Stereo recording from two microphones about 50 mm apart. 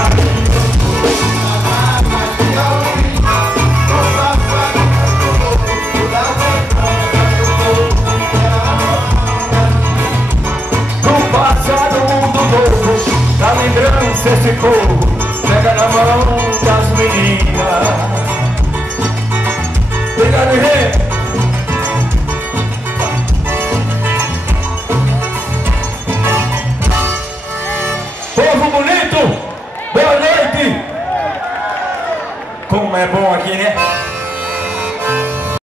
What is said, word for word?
Esse corpo pega na mão das meninas. Obrigado, Rê. Povo bonito, boa noite. Como é bom aqui, né?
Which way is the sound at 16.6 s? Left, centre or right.
Right.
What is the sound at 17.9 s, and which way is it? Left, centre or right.
Music, right.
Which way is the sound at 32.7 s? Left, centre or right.
Right.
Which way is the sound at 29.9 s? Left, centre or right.
Right.